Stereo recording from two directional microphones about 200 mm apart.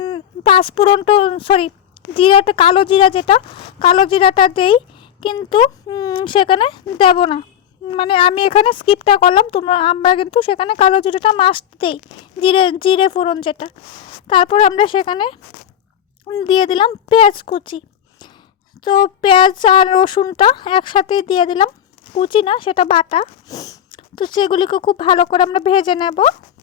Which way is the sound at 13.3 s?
25° left (ahead or behind).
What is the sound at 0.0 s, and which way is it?
Speech, 25° left (ahead or behind).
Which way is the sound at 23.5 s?
15° left (ahead or behind).